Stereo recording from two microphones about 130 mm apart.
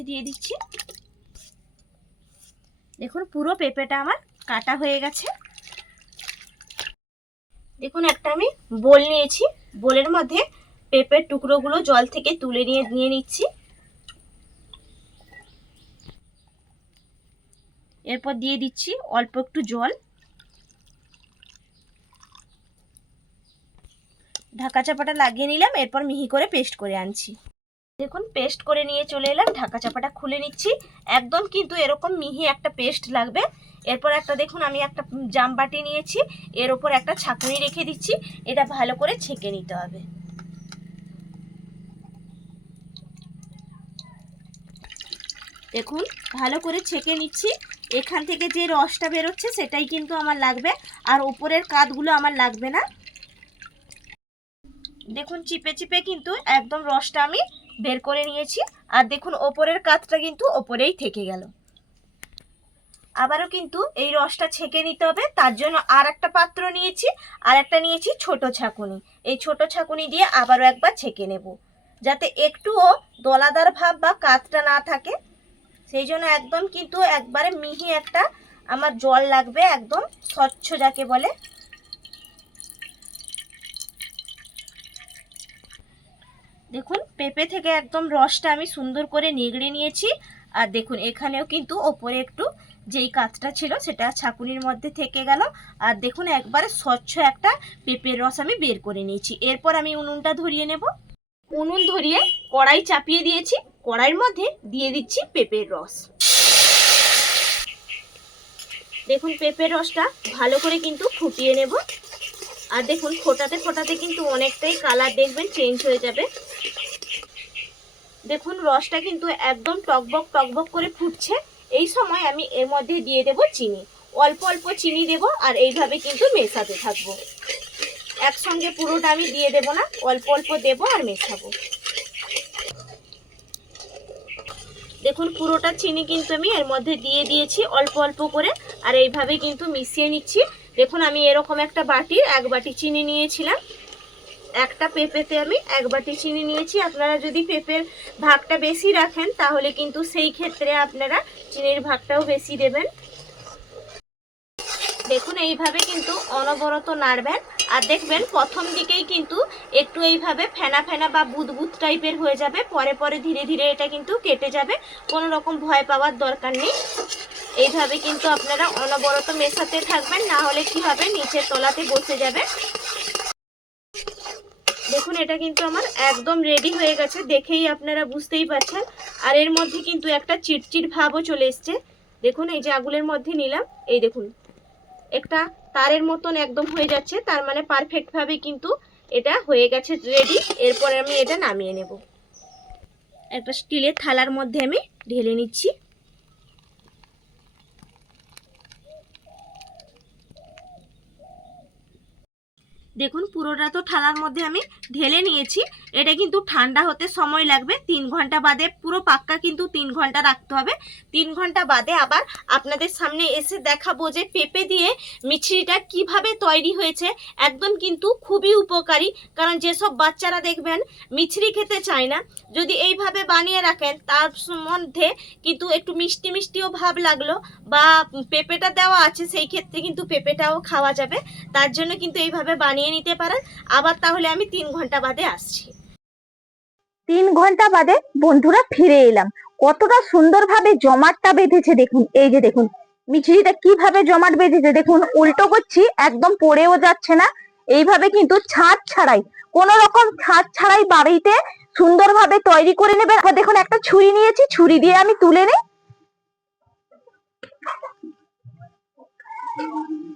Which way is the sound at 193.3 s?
5° left (ahead or behind).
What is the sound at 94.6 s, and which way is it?
Speech, 20° right (ahead or behind).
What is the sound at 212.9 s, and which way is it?
A woman's voice, 5° left (ahead or behind).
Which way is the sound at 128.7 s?
25° right (ahead or behind).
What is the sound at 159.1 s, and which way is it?
A woman's voice, 5° left (ahead or behind).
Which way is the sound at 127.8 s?
25° right (ahead or behind).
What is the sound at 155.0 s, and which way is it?
A woman's voice, 5° left (ahead or behind).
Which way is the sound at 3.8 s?
10° left (ahead or behind).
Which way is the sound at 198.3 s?
55° right (ahead or behind).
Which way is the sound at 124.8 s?
25° right (ahead or behind).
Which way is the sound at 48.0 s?
30° left (ahead or behind).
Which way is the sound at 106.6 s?
20° right (ahead or behind).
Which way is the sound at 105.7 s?
Centre (ahead or behind).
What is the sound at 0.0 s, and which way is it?
Speech, 10° left (ahead or behind).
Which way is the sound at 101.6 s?
10° right (ahead or behind).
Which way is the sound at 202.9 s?
15° right (ahead or behind).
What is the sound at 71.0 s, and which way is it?
A woman's voice, 15° right (ahead or behind).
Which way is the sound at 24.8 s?
20° right (ahead or behind).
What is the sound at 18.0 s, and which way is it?
Speech, 5° right (ahead or behind).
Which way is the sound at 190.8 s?
Centre (ahead or behind).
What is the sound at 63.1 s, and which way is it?
Speech, 20° right (ahead or behind).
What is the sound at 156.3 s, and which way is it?
Dishes, 10° left (ahead or behind).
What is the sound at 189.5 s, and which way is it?
Speech, 10° left (ahead or behind).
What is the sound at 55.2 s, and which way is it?
A woman's voice, 10° left (ahead or behind).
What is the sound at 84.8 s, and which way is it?
Drip, centre (ahead or behind).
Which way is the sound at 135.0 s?
5° right (ahead or behind).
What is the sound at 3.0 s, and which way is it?
Speech, 20° right (ahead or behind).